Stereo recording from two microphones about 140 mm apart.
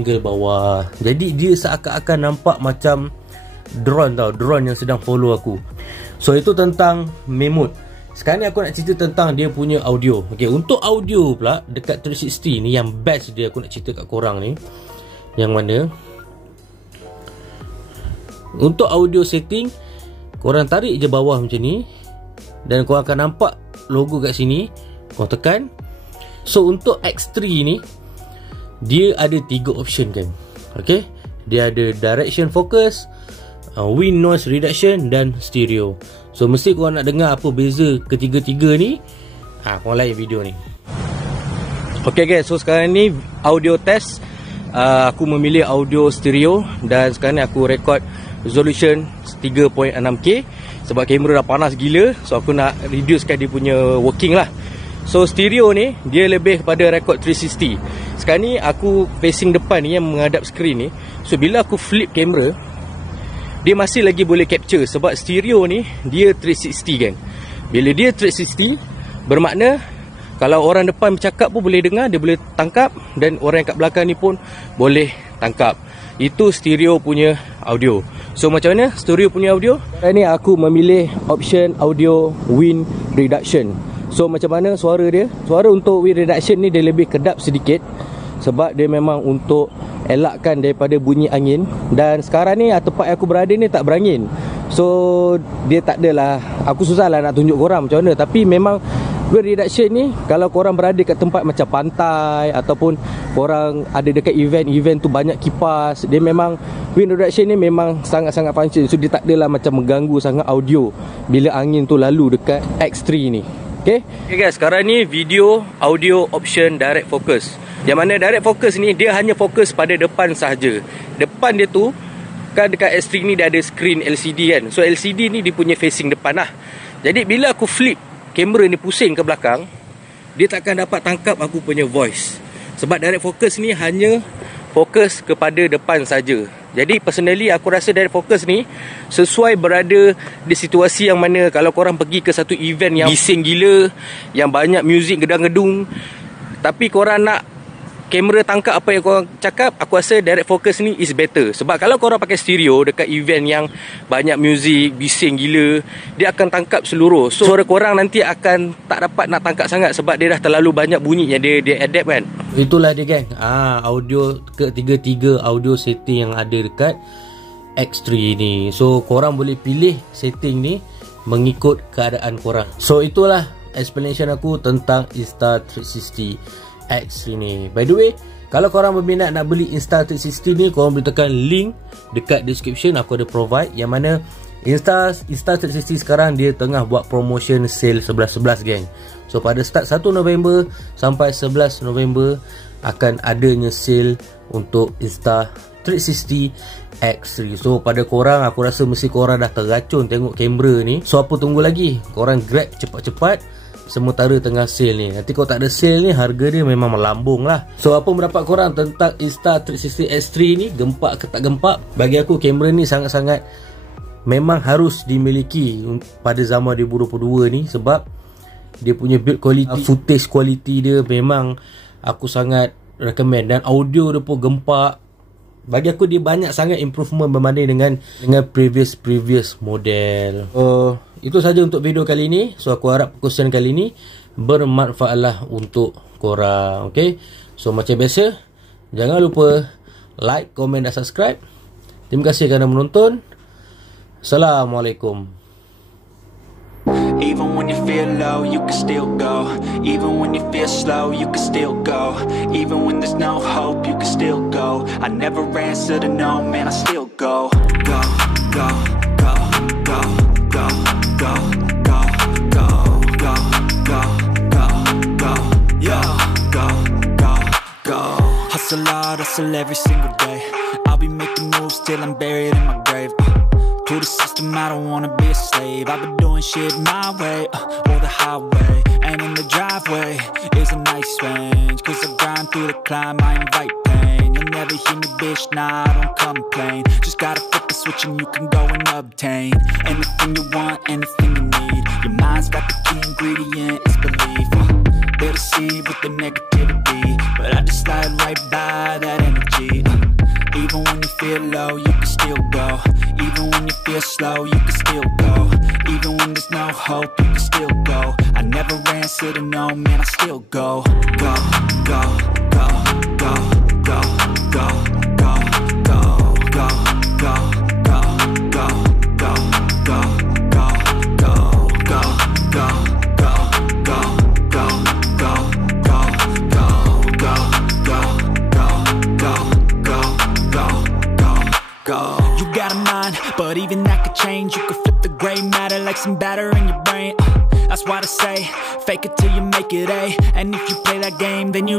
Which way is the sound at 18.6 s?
45° right (ahead or behind).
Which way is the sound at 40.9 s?
Centre (ahead or behind).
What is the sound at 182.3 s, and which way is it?
Speech, 45° right (ahead or behind).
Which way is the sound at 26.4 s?
30° right (ahead or behind).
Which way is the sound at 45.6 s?
Centre (ahead or behind).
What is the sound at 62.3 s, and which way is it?
Speech, 25° left (ahead or behind).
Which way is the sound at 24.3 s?
45° right (ahead or behind).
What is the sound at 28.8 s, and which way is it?
Speech, 40° right (ahead or behind).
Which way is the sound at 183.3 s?
25° right (ahead or behind).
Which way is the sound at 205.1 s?
25° right (ahead or behind).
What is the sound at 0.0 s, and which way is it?
Speech, 40° right (ahead or behind).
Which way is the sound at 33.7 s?
50° right (ahead or behind).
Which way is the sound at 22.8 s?
30° right (ahead or behind).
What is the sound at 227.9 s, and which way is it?
Speech, 35° right (ahead or behind).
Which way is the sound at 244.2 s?
30° right (ahead or behind).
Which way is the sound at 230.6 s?
30° right (ahead or behind).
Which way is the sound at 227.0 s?
25° right (ahead or behind).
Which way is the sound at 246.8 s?
Centre (ahead or behind).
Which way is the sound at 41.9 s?
Centre (ahead or behind).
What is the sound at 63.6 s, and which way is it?
Speech, centre (ahead or behind).